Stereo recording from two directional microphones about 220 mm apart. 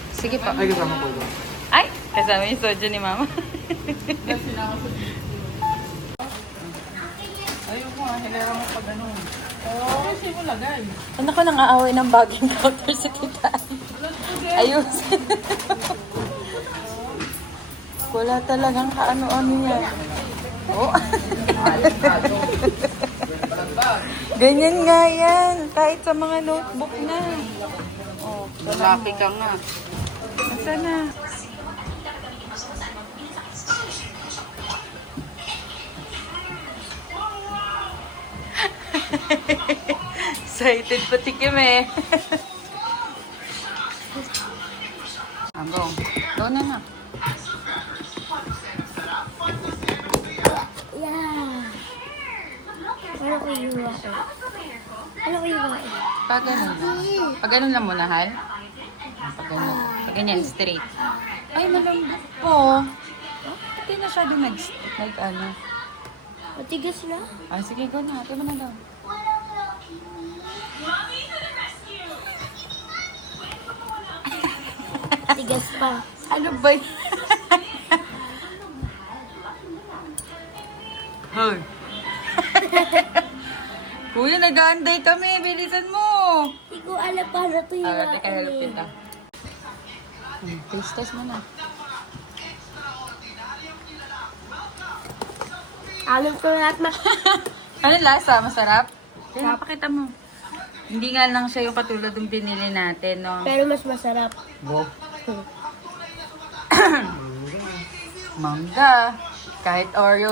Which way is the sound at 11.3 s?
20° right (ahead or behind).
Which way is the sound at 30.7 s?
5° right (ahead or behind).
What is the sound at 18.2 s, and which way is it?
A woman's voice, 15° right (ahead or behind).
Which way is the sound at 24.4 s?
10° right (ahead or behind).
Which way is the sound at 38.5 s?
Centre (ahead or behind).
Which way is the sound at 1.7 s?
5° left (ahead or behind).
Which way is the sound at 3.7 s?
5° left (ahead or behind).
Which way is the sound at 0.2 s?
Centre (ahead or behind).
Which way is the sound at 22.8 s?
10° right (ahead or behind).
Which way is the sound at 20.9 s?
15° right (ahead or behind).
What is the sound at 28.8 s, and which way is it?
Speech, 35° right (ahead or behind).